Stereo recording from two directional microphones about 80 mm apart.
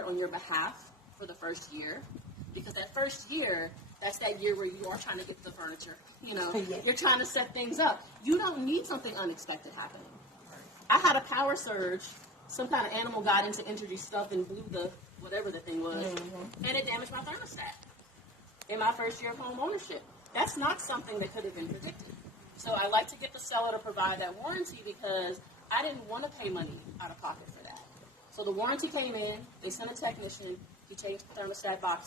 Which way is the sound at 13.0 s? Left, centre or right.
Left.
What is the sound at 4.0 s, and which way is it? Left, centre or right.
A woman's voice, left.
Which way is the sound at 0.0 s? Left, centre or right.
Left.